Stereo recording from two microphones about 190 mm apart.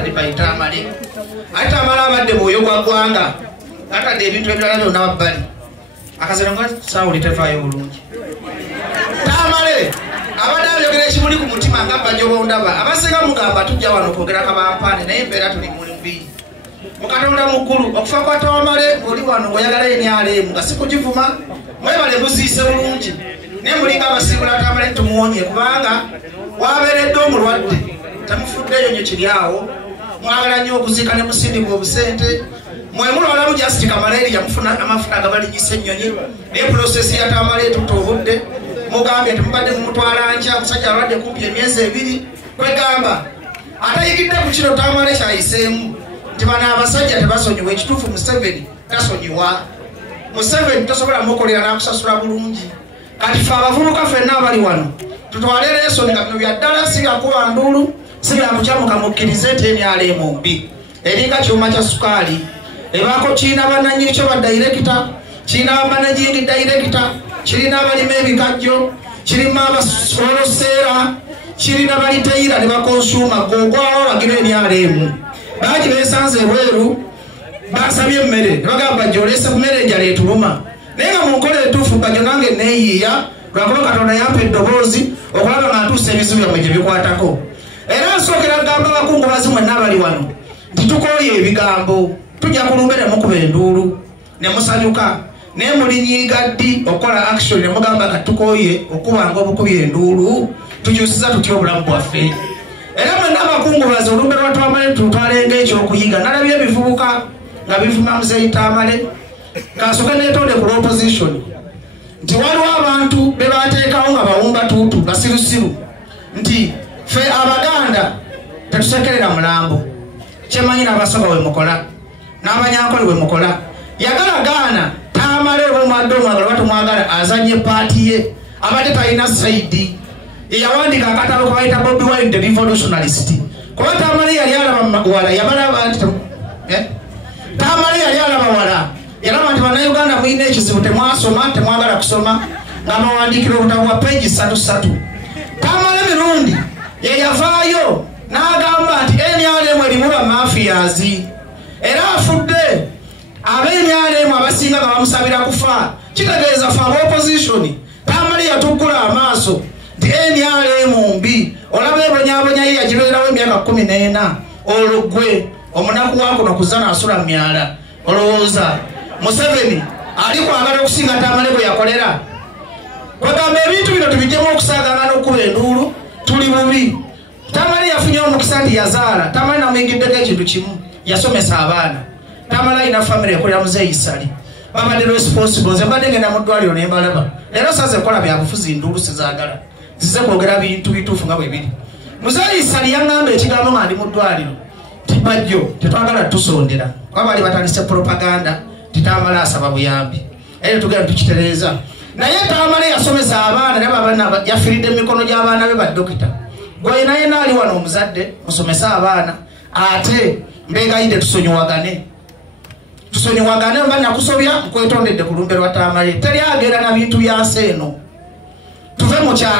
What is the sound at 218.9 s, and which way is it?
Music, 75° right (ahead or behind).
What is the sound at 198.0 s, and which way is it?
Speech, 75° right (ahead or behind).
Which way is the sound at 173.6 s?
85° right.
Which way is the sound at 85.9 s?
70° right (ahead or behind).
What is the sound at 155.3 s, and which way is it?
A man's voice, 80° right.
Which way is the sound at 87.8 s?
70° right (ahead or behind).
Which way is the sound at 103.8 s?
75° right (ahead or behind).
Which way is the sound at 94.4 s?
70° right (ahead or behind).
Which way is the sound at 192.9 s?
75° right (ahead or behind).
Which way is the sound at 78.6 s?
75° right (ahead or behind).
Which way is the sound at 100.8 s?
70° right (ahead or behind).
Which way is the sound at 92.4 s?
75° right (ahead or behind).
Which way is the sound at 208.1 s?
75° right (ahead or behind).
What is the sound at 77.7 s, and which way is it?
A man's voice, 90° right.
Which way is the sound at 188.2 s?
80° right.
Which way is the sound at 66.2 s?
75° right (ahead or behind).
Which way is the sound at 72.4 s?
75° right (ahead or behind).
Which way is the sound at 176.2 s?
75° right (ahead or behind).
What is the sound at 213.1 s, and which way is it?
Speech, 75° right (ahead or behind).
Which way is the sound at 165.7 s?
75° right (ahead or behind).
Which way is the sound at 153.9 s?
75° right (ahead or behind).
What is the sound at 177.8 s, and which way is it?
A man's voice, 80° right.